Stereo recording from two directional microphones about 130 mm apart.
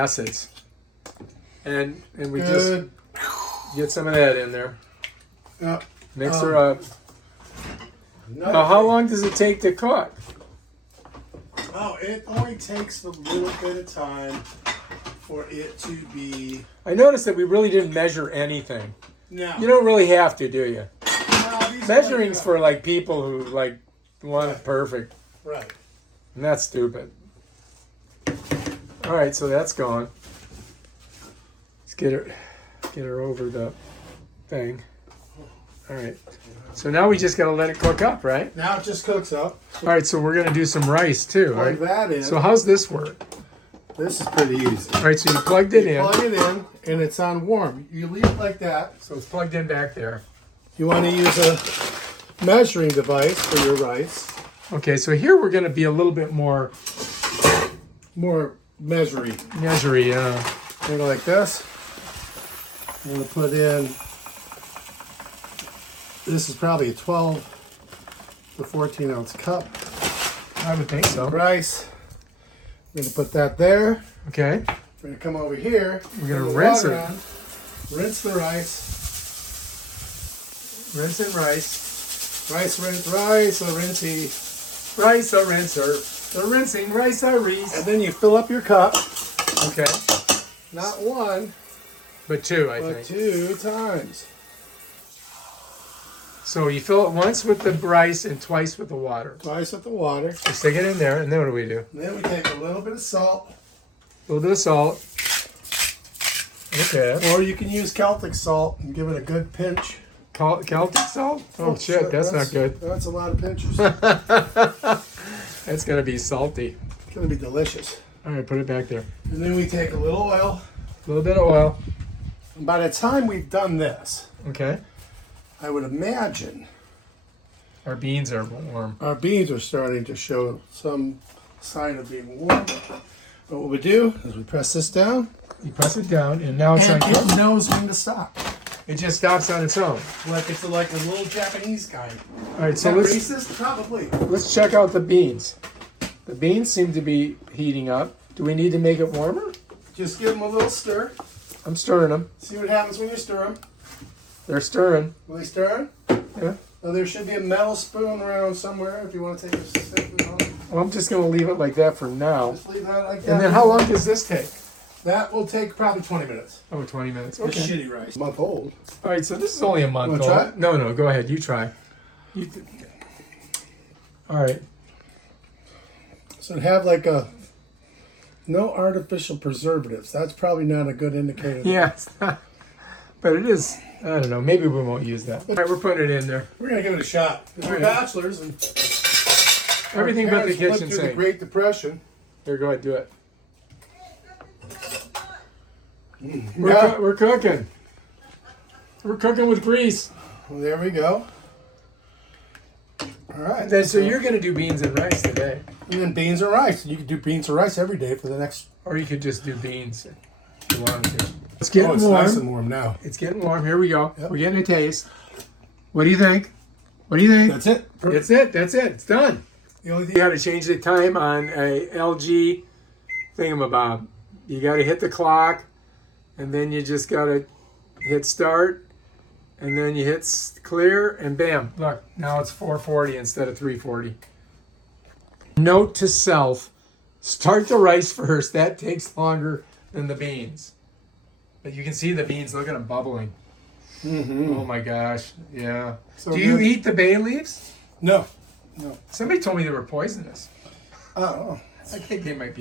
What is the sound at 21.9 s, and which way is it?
Speech, 15° right (ahead or behind).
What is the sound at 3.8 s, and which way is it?
Speech, 20° right (ahead or behind).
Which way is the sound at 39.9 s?
5° right (ahead or behind).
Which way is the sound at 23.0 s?
25° right (ahead or behind).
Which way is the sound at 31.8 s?
15° right (ahead or behind).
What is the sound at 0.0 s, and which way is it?
Speech, 10° right (ahead or behind).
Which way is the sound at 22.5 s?
30° right (ahead or behind).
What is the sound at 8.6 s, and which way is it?
Speech, 25° right (ahead or behind).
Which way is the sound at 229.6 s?
20° right (ahead or behind).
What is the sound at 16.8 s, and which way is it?
Speech, 20° right (ahead or behind).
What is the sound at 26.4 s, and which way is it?
Speech, 20° right (ahead or behind).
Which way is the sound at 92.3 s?
Centre (ahead or behind).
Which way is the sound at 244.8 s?
Centre (ahead or behind).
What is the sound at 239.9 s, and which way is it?
Speech, 10° right (ahead or behind).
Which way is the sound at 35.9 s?
5° right (ahead or behind).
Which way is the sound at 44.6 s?
Centre (ahead or behind).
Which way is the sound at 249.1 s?
5° right (ahead or behind).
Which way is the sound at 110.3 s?
5° left (ahead or behind).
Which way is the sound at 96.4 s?
5° left (ahead or behind).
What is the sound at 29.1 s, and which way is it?
Speech, 20° right (ahead or behind).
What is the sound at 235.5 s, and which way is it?
Speech, 20° right (ahead or behind).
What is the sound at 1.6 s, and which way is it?
Speech, 5° right (ahead or behind).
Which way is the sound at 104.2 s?
5° right (ahead or behind).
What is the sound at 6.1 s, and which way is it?
Speech, 30° right (ahead or behind).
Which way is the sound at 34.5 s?
20° right (ahead or behind).